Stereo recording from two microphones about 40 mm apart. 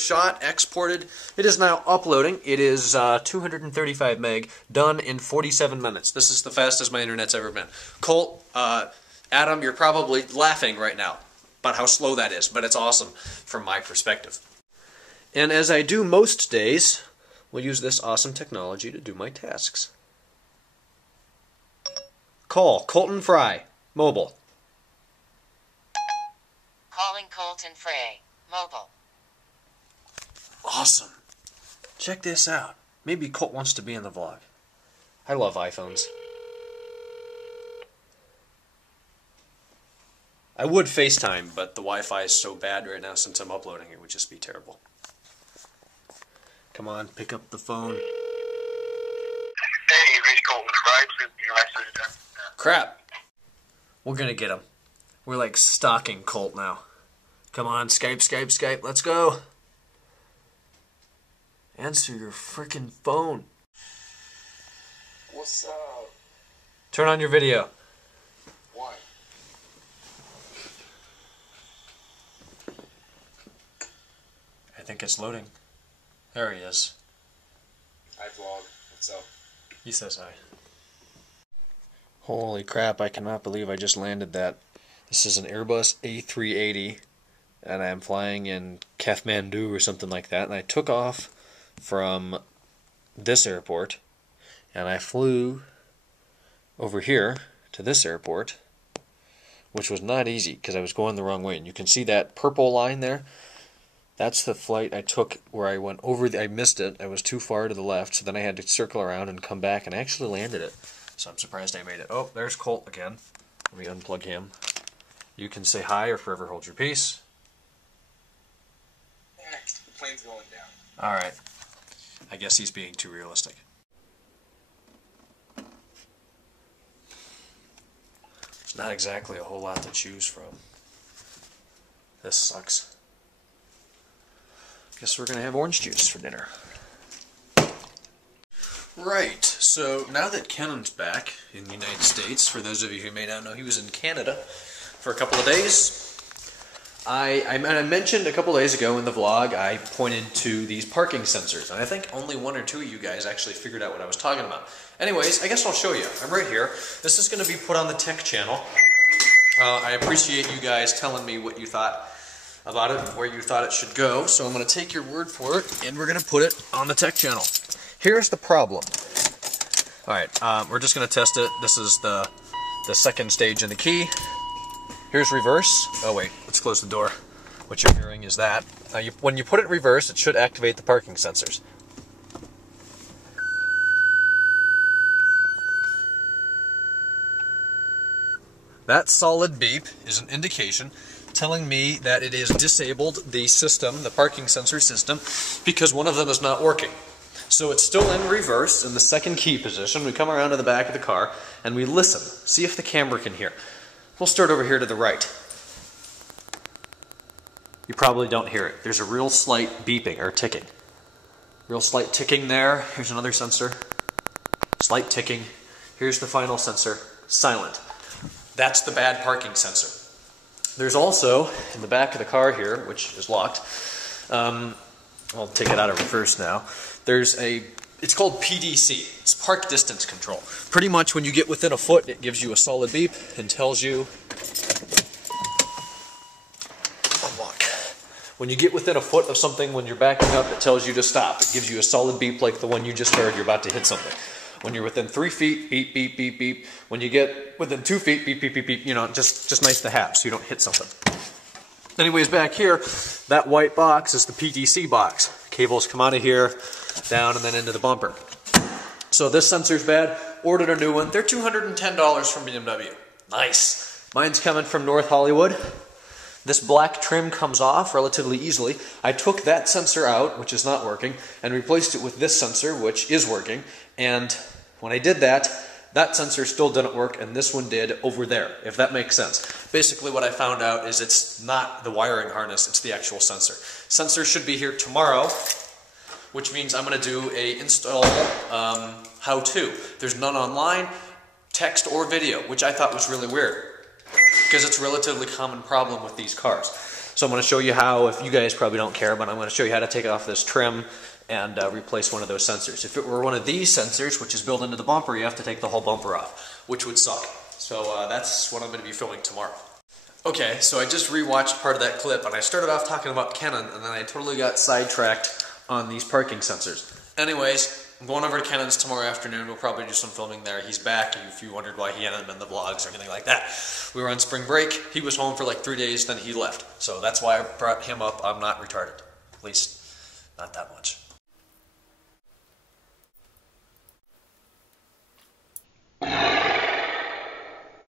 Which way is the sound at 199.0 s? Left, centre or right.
Left.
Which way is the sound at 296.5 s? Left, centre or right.
Left.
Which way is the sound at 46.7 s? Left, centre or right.
Centre.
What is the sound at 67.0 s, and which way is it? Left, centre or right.
Speech, centre.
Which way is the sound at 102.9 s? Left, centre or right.
Centre.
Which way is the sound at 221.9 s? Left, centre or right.
Centre.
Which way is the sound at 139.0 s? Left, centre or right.
Centre.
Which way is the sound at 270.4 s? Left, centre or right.
Right.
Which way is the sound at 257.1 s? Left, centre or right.
Right.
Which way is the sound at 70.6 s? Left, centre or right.
Centre.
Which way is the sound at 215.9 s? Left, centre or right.
Centre.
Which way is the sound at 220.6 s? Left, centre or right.
Left.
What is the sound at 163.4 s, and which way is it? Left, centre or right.
Speech, centre.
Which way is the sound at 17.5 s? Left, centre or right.
Centre.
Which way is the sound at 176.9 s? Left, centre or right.
Left.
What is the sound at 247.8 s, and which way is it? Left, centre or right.
Speech, centre.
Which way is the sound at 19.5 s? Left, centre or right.
Centre.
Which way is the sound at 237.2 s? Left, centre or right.
Centre.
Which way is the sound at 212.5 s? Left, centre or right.
Left.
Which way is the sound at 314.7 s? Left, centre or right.
Left.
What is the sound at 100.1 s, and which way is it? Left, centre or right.
Speech, centre.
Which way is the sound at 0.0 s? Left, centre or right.
Centre.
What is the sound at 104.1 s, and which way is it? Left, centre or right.
Speech, centre.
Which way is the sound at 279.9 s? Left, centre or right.
Centre.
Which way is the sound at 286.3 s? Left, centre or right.
Centre.